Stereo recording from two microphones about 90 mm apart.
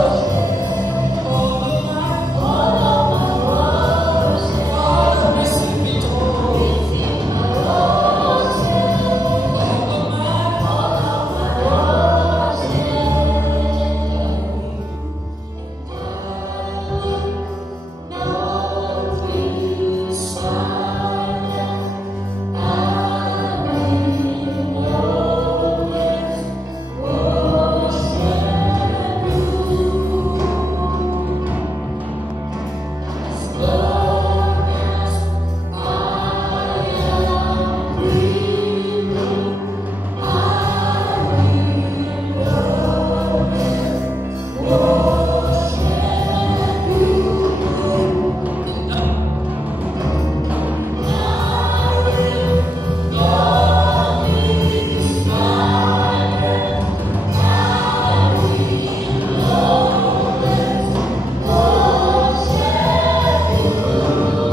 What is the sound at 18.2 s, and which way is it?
Music, 35° right (ahead or behind).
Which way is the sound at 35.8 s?
45° right (ahead or behind).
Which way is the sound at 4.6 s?
45° right (ahead or behind).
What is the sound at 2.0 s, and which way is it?
Music, 50° right (ahead or behind).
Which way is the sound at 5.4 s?
45° right (ahead or behind).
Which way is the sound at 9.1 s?
50° right (ahead or behind).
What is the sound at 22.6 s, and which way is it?
Music, 40° right (ahead or behind).